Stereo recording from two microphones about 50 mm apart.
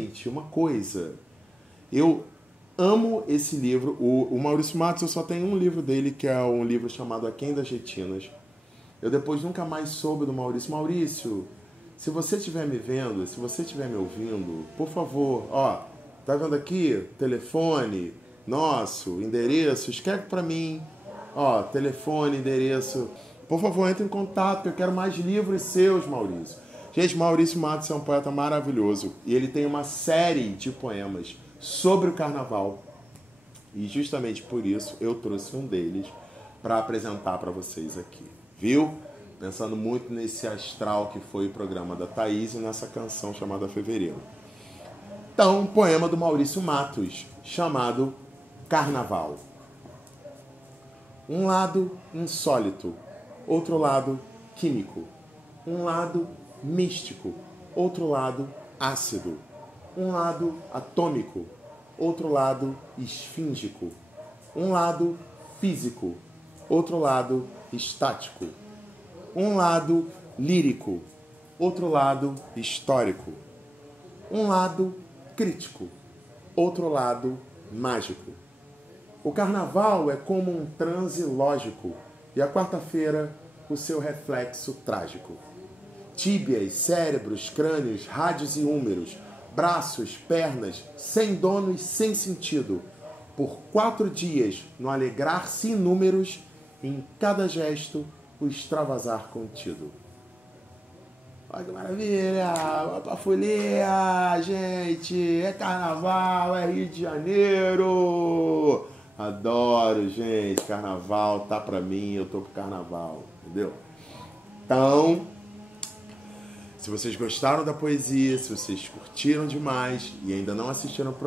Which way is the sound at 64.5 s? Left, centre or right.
Left.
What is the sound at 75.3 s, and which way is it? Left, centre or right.
Speech, left.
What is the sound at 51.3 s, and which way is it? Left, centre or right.
Speech, left.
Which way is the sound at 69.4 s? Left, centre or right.
Centre.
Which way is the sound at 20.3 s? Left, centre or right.
Centre.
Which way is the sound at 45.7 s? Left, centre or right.
Centre.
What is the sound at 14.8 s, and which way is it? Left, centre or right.
Speech, left.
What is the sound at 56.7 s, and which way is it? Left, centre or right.
Speech, left.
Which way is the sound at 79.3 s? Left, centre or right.
Left.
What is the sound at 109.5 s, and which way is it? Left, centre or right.
Speech, left.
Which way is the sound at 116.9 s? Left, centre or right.
Centre.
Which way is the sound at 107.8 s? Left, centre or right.
Left.